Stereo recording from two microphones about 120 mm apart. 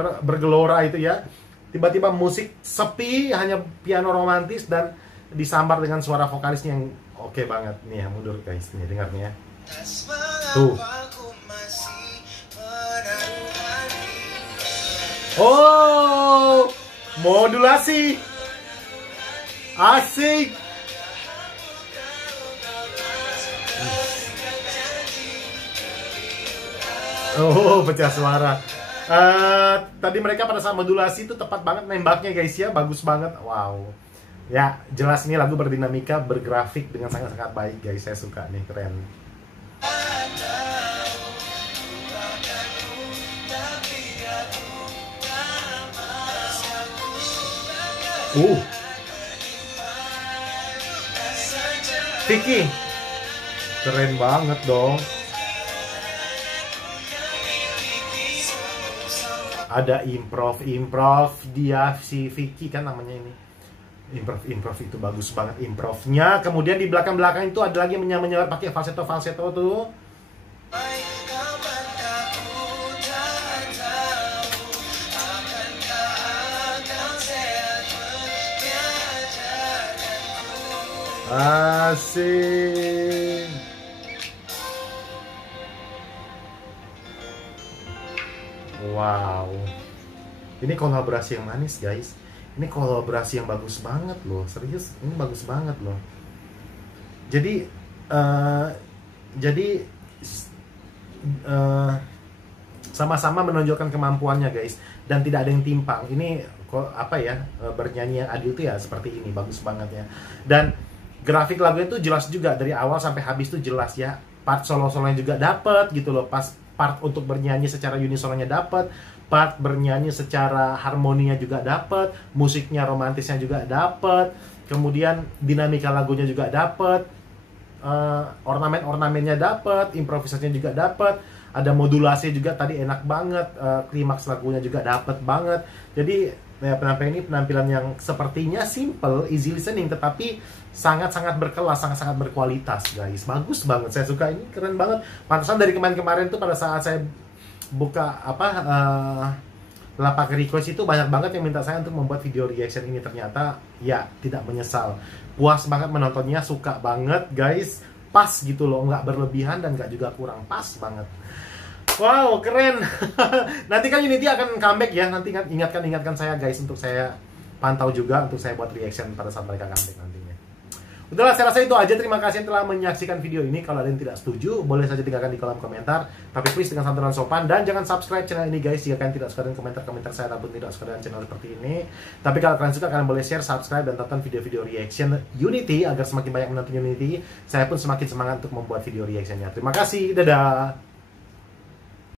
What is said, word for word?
bergelora itu ya. Tiba-tiba musik sepi, hanya piano romantis dan disambar dengan suara vokalisnya yang oke okay banget. Nih ya, mundur guys, nih dengar nih ya. Tuh. Oh, modulasi. Asik. Oh, pecah suara. Uh, tadi mereka pada saat modulasi itu tepat banget nembaknya guys ya, bagus banget. Wow. Ya, jelas ini lagu berdinamika, bergrafik dengan sangat-sangat baik guys. Saya suka nih, keren. Uh. Vicky. Keren banget dong. Ada improv-improv dia si Vicky kan namanya ini. Improv-improv itu bagus banget improvnya. Kemudian di belakang-belakang itu ada lagi yang menyebar pakai falsetto-falsetto tuh. Asik. Wow. Ini kolaborasi yang manis guys. Ini kolaborasi yang bagus banget loh. Serius, ini bagus banget loh. Jadi uh, Jadi sama-sama uh, menonjolkan kemampuannya guys. Dan tidak ada yang timpang. Ini kok apa ya, bernyanyi yang adil tuh ya seperti ini. Bagus banget ya. Dan grafik lagunya tuh jelas juga. Dari awal sampai habis tuh jelas ya. Part solo-solonya juga dapet gitu loh. Pas part untuk bernyanyi secara unisolonya dapet. Part bernyanyi secara harmoninya juga dapet. Musiknya romantisnya juga dapet. Kemudian dinamika lagunya juga dapet. Uh, ornamen-ornamennya dapet. Improvisasinya juga dapet. Ada modulasi juga tadi enak banget. Uh, klimaks lagunya juga dapet banget. Jadi ya, penampilan ini penampilan yang sepertinya simple, easy listening, tetapi sangat-sangat berkelas, sangat-sangat berkualitas guys. Bagus banget, saya suka ini, keren banget. Pantesan dari kemarin-kemarin tuh pada saat saya buka apa uh, lapak request itu banyak banget yang minta saya untuk membuat video reaction ini. Ternyata ya tidak menyesal, puas banget menontonnya, suka banget guys. Pas gitu loh, nggak berlebihan dan nggak juga kurang, pas banget. Wow, keren. Nanti kan Unity akan comeback ya. Nanti ingatkan ingatkan saya guys untuk saya pantau juga, untuk saya buat reaction pada saat mereka comeback nantinya. Udahlah, saya rasa itu aja. Terima kasih yang telah menyaksikan video ini. Kalau ada yang tidak setuju, boleh saja tinggalkan di kolom komentar. Tapi please dengan santun dan sopan. Dan jangan subscribe channel ini guys jika kalian tidak suka dengan komentar-komentar saya ataupun tidak suka dengan channel seperti ini. Tapi kalau kalian suka, kalian boleh share, subscribe, dan tonton video-video reaction Unity agar semakin banyak menonton Unity. Saya pun semakin semangat untuk membuat video reactionnya. Terima kasih. Dadah.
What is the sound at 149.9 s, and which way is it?
Speech, 15° right (ahead or behind).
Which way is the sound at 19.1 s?
10° left (ahead or behind).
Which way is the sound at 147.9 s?
10° right (ahead or behind).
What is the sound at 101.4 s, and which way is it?
Speech, 5° right (ahead or behind).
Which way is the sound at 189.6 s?
15° right (ahead or behind).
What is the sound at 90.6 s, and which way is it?
Speech, 10° right (ahead or behind).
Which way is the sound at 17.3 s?
15° right (ahead or behind).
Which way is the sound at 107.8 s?
10° right (ahead or behind).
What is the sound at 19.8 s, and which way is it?
Speech, 15° right (ahead or behind).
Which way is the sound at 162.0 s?
5° right (ahead or behind).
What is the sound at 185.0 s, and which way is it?
Speech, 10° right (ahead or behind).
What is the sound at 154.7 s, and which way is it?
Speech, 5° right (ahead or behind).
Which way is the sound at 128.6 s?
10° right (ahead or behind).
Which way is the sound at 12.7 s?
5° left (ahead or behind).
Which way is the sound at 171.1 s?
10° right (ahead or behind).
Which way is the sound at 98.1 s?
15° right (ahead or behind).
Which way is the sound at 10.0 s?
Centre (ahead or behind).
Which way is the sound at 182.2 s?
10° right (ahead or behind).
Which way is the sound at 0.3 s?
5° right (ahead or behind).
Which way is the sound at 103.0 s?
5° right (ahead or behind).